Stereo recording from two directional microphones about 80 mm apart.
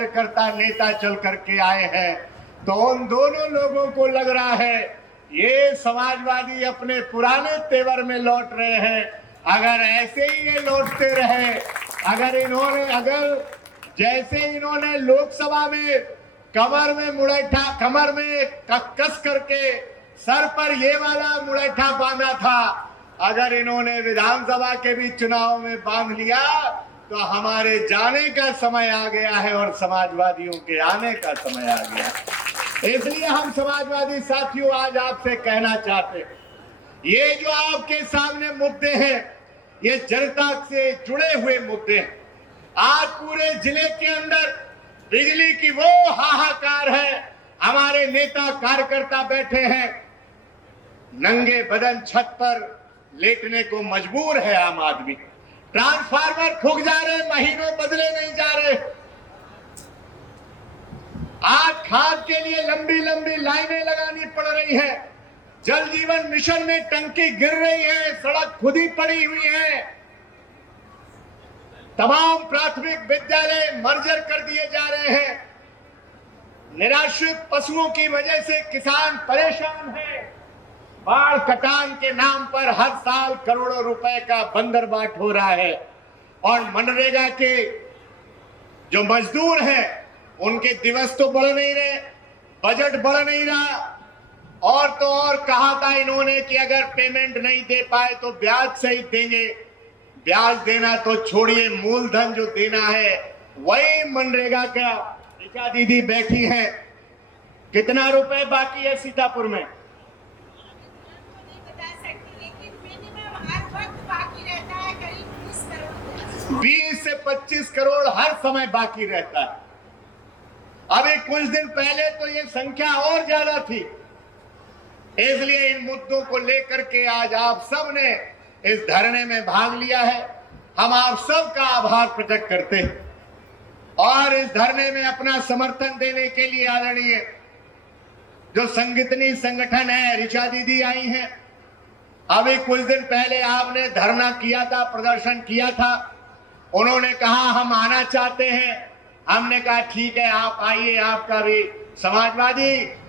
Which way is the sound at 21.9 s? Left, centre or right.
Centre.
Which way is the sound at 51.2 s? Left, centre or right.
Right.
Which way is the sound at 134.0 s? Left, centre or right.
Centre.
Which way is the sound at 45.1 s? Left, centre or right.
Centre.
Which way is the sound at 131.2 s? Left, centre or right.
Right.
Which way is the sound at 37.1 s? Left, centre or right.
Centre.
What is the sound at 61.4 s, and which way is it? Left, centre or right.
A man's voice, centre.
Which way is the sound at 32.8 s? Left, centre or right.
Right.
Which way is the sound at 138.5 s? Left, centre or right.
Right.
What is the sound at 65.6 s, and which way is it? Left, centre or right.
A man's voice, centre.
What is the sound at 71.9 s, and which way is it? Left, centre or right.
A man's voice, centre.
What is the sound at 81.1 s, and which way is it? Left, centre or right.
A man's voice, right.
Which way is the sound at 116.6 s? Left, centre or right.
Centre.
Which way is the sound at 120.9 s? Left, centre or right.
Right.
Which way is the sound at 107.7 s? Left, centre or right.
Right.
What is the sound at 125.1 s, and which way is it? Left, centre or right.
A man's voice, right.